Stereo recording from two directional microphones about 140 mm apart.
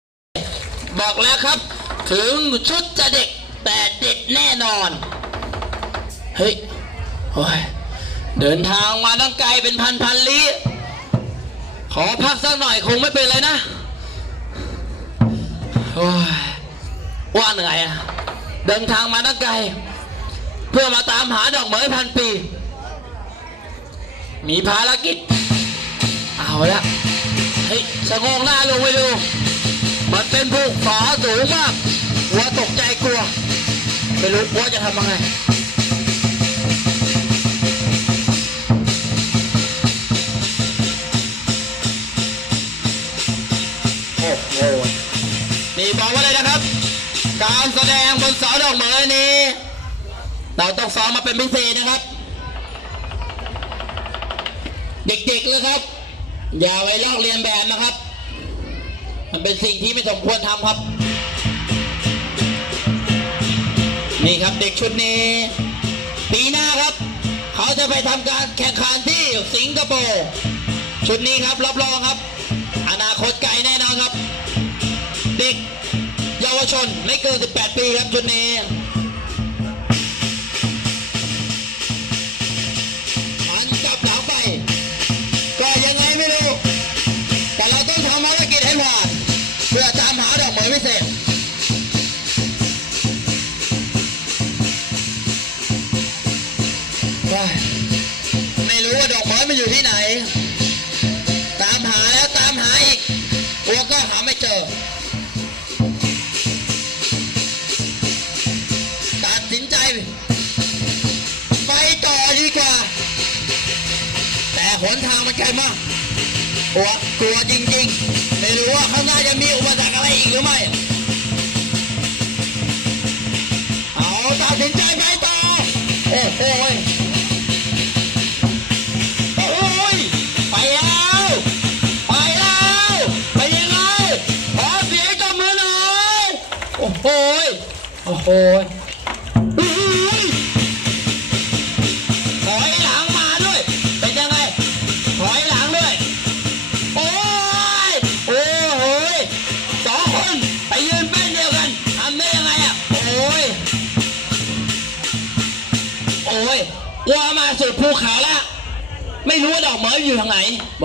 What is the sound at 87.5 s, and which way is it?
Music, 90° right.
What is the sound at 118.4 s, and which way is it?
Speech, 75° right (ahead or behind).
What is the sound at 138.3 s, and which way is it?
Speech, 45° right (ahead or behind).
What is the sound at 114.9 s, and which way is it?
Music, 85° right.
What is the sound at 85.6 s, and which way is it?
Music, 85° right.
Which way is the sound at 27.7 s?
35° right (ahead or behind).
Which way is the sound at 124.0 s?
70° right (ahead or behind).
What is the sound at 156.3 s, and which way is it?
Music, 45° right (ahead or behind).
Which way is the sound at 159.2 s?
45° right (ahead or behind).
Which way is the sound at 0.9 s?
35° right (ahead or behind).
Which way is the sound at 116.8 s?
80° right.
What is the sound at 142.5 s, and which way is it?
Music, 30° right (ahead or behind).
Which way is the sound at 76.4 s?
60° right (ahead or behind).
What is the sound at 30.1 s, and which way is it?
Speech, 35° right (ahead or behind).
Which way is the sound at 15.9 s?
45° right (ahead or behind).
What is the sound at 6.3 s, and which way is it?
A man's voice, 35° right (ahead or behind).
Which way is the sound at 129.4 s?
50° right (ahead or behind).